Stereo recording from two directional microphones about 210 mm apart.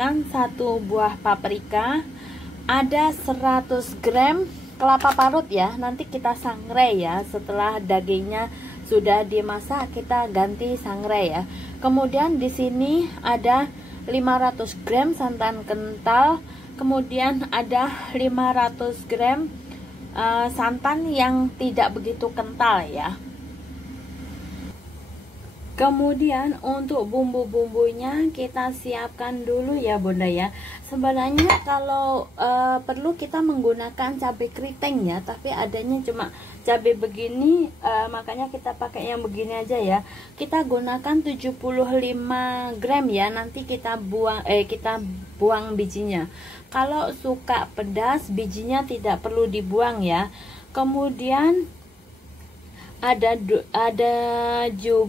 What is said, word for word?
Satu buah paprika, ada seratus gram kelapa parut ya. Nanti kita sangrai ya, setelah dagingnya sudah dimasak kita ganti sangrai ya. Kemudian di sini ada lima ratus gram santan kental, kemudian ada lima ratus gram uh, santan yang tidak begitu kental ya. Kemudian untuk bumbu-bumbunya kita siapkan dulu ya Bunda ya. Sebenarnya kalau e, perlu kita menggunakan cabai keriting ya, tapi adanya cuma cabai begini, e, makanya kita pakai yang begini aja ya. Kita gunakan tujuh puluh lima gram ya, nanti kita buang eh kita buang bijinya. Kalau suka pedas, bijinya tidak perlu dibuang ya. Kemudian ada ada juga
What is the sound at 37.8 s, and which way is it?
Speech, 10° left (ahead or behind).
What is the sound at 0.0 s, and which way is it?
A woman's voice, 5° left (ahead or behind).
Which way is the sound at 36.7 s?
5° right (ahead or behind).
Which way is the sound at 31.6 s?
15° right (ahead or behind).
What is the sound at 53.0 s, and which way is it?
A woman's voice, centre (ahead or behind).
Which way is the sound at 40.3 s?
10° right (ahead or behind).